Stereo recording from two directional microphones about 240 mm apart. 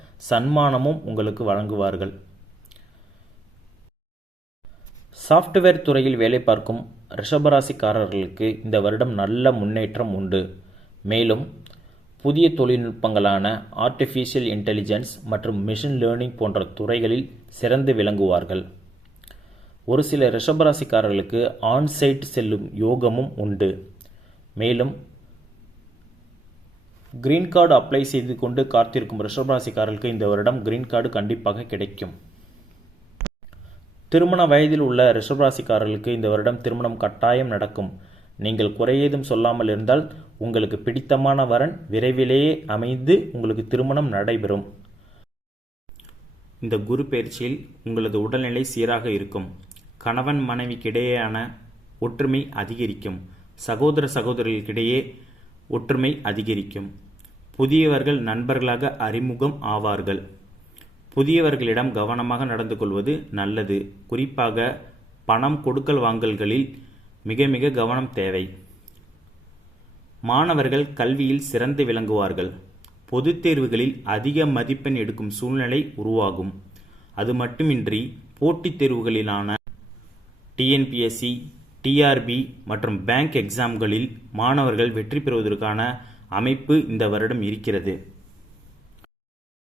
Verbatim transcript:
சன்மானமும் உங்களுக்கு வழங்குவார்கள். சாஃப்ட்வேர் துறையில் வேலை பார்க்கும் ரிஷபராசிக்காரர்களுக்கு இந்த வருடம் நல்ல முன்னேற்றம் உண்டு. மேலும் புதிய தொழில்நுட்பங்களான ஆர்டிஃபிஷியல் இன்டெலிஜென்ஸ் மற்றும் மிஷின் லேர்னிங் போன்ற துறைகளில் சிறந்து விளங்குவார்கள். ஒரு சில ரிஷபராசிக்காரர்களுக்கு ஆன்சைட் செல்லும் யோகமும் உண்டு. மேலும் கிரீன் கார்டு அப்ளை செய்து கொண்டு காத்திருக்கும் ரிஷபராசிக்காரர்களுக்கு இந்த வருடம் கிரீன் கார்டு கண்டிப்பாக கிடைக்கும். திருமண வயதில் உள்ள ரிஷபராசிக்காரர்களுக்கு இந்த வருடம் திருமணம் கட்டாயம் நடக்கும். நீங்கள் குறையேதும் சொல்லாமல் இருந்தால் உங்களுக்கு பிடித்தமான வரன் விரைவிலேயே அமைந்து உங்களுக்கு திருமணம் நடைபெறும். இந்த குரு பயிற்சியில் உங்களது உடல்நிலை சீராக இருக்கும். கணவன் மனைவிக்கிடையேயான ஒற்றுமை அதிகரிக்கும். சகோதர சகோதரிகளுக்கிடையே ஒற்றுமை அதிகரிக்கும். புதியவர்கள் நண்பர்களாக அறிமுகம் ஆவார்கள். புதியவர்களிடம் கவனமாக நடந்து கொள்வது நல்லது. குறிப்பாக பணம் கொடுக்கல் வாங்கல்களில் மிக மிக கவனம் தேவை. மாணவர்கள் கல்வியில் சிறந்து விளங்குவார்கள். பொதுத் தேர்வுகளில் அதிக மதிப்பெண் எடுக்கும் சூழ்நிலை உருவாகும். அது மட்டுமின்றி போட்டித் தேர்வுகளிலான டிஎன்பிஎஸ்சி, டிஆர்பி மற்றும் பேங்க் எக்ஸாம்களில் மாணவர்கள் வெற்றி பெறுவதற்கான அமைப்பு இந்த வருடம் இருக்கிறது.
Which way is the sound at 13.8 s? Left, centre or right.
Centre.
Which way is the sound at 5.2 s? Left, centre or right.
Centre.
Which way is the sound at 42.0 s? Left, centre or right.
Centre.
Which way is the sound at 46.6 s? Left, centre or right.
Centre.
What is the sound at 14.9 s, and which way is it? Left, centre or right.
Speech, left.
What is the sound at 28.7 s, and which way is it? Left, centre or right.
Speech, centre.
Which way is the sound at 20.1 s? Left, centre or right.
Centre.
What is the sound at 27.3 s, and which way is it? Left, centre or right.
A man's voice, centre.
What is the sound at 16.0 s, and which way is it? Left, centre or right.
Speech, centre.